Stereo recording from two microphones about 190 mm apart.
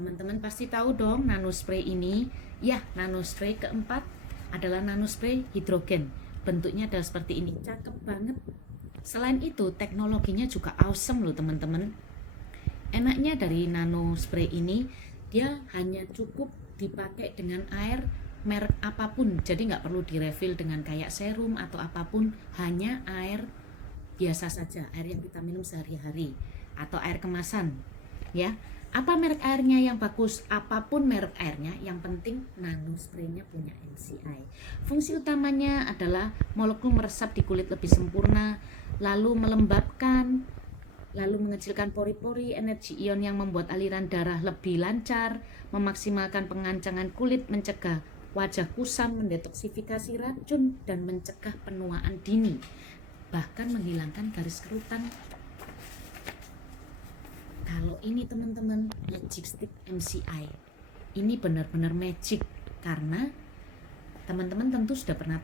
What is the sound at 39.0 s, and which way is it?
A woman's voice, 55° left (ahead or behind).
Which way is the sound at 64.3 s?
70° left (ahead or behind).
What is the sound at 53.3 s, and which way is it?
A woman's voice, 65° left (ahead or behind).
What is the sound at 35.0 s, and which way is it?
A woman's voice, 55° left (ahead or behind).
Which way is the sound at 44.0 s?
35° left (ahead or behind).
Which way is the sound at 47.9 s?
35° left (ahead or behind).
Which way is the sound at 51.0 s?
55° left (ahead or behind).